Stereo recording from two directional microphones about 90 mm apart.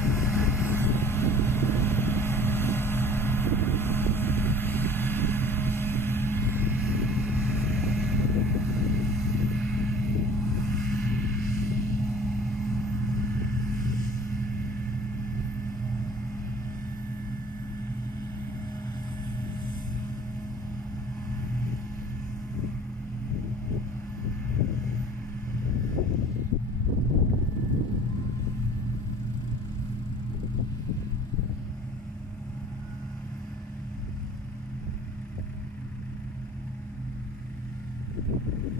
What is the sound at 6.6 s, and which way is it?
Vehicle, 20° right (ahead or behind).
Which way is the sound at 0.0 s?
25° left (ahead or behind).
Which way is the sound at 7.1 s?
5° right (ahead or behind).